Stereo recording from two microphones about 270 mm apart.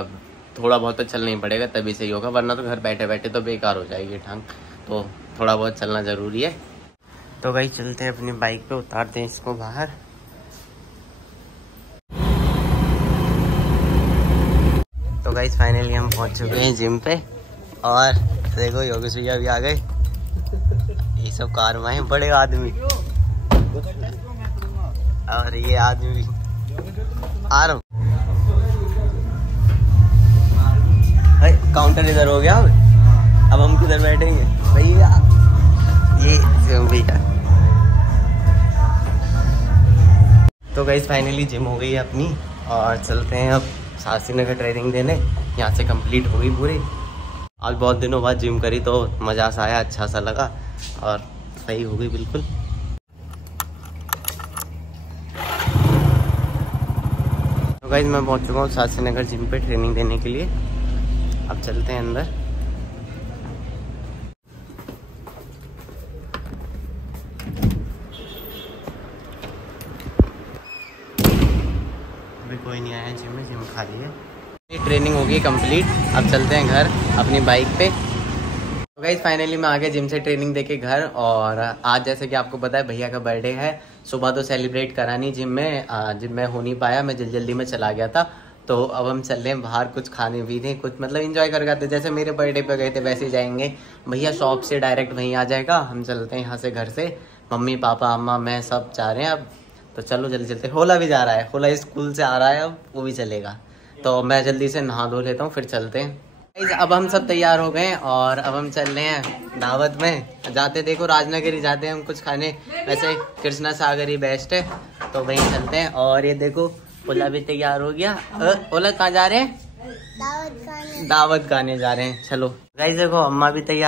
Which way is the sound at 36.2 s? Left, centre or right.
Centre.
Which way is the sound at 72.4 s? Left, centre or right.
Centre.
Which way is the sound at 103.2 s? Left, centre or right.
Centre.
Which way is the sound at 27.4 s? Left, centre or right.
Centre.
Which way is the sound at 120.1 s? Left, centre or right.
Centre.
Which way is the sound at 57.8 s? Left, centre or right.
Centre.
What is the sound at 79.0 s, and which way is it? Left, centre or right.
Speech, centre.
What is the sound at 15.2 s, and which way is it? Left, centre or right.
Speech, centre.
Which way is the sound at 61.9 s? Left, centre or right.
Centre.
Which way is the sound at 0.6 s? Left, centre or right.
Centre.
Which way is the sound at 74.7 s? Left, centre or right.
Centre.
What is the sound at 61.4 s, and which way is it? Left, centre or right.
Speech, centre.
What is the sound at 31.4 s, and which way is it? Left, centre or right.
Speech, centre.